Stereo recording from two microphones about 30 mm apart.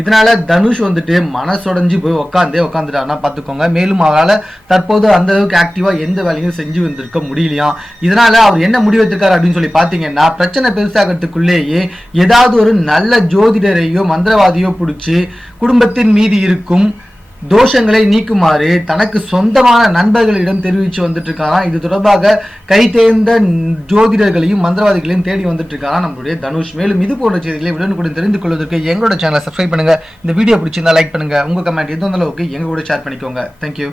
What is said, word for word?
இதனால தனுஷ் வந்துட்டு மனசொடைஞ்சு போய் உட்காந்தே உட்காந்துட்டாருன்னா பார்த்துக்கோங்க. மேலும் அவரால் தற்போது அந்த அளவுக்கு ஆக்டிவாக எந்த வேலையும் செஞ்சு வந்திருக்க முடியலையா. இதனால அவர் என்ன முடிவெடுத்திருக்காரு அப்படின்னு சொல்லி பார்த்தீங்கன்னா, பிரச்சனை பெருசாகிறதுக்குள்ளேயே ஏதாவது ஒரு நல்ல ஜோதிடரையோ மந்திரவாதியோ பிடிச்சி குடும்பத்தின் மீது இருக்கும் தோஷங்களை நீக்குமாறு தனக்கு சொந்தமான நண்பர்களிடம் தெரிவித்து வந்துட்டு இருக்காராம். இது தொடர்பாக கை தேர்ந்த ஜோதிடர்களையும் மந்திரவாதிகளையும் தேடி வந்துட்டு இருக்காராம் நம்மளுடைய தனுஷ். மேலும் இது போன்ற செய்திகளை உடனுக்குடன் தெரிந்து கொள்வதற்கு எங்களோட சேனலை சப்ஸ்கிரைப் பண்ணுங்க. இந்த வீடியோ பிடிச்சிருந்தா லைக் பண்ணுங்க. உங்க கமெண்ட் எதுவும் அளவுக்கு எங்க கூட ஷேர் பண்ணிக்கோங்க. தேங்க்யூ.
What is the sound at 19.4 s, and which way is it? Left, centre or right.
Speech, centre.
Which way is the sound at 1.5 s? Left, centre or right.
Centre.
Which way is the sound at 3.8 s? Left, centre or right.
Right.